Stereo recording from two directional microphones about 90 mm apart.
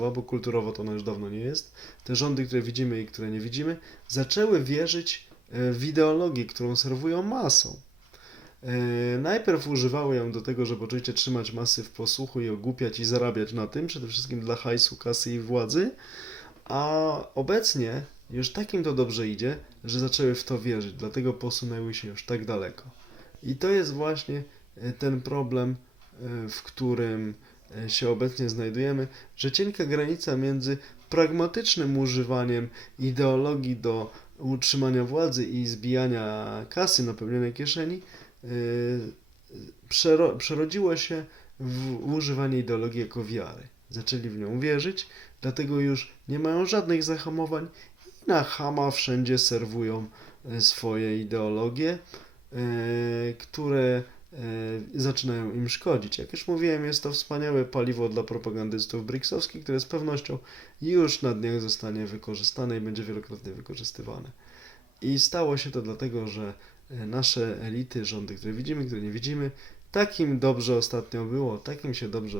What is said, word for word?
bo kulturowo to ona już dawno nie jest, te rządy, które widzimy i które nie widzimy, zaczęły wierzyć w ideologię, którą serwują masom. Najpierw używały ją do tego, żeby oczywiście trzymać masy w posłuchu i ogłupiać i zarabiać na tym, przede wszystkim dla hajsu, kasy i władzy, a obecnie już tak im to dobrze idzie, że zaczęły w to wierzyć, dlatego posunęły się już tak daleko. I to jest właśnie ten problem, w którym się obecnie znajdujemy, że cienka granica między pragmatycznym używaniem ideologii do utrzymania władzy i zbijania kasy napełnionej kieszeni przero- przerodziło się w używanie ideologii jako wiary. Zaczęli w nią wierzyć, dlatego już nie mają żadnych zahamowań i na chama wszędzie serwują swoje ideologie, które zaczynają im szkodzić. Jak już mówiłem, jest to wspaniałe paliwo dla propagandystów briksowskich, które z pewnością już na dniach zostanie wykorzystane i będzie wielokrotnie wykorzystywane. I stało się to dlatego, że nasze elity, rządy, które widzimy, które nie widzimy, takim dobrze ostatnio było, takim się dobrze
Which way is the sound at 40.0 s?
20° left (ahead or behind).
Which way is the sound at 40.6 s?
35° left (ahead or behind).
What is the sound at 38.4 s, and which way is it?
Speech, 30° left (ahead or behind).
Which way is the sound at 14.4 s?
20° left (ahead or behind).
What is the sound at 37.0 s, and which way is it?
Speech, 10° left (ahead or behind).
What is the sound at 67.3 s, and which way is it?
Speech, 15° left (ahead or behind).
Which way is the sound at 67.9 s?
30° left (ahead or behind).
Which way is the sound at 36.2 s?
25° left (ahead or behind).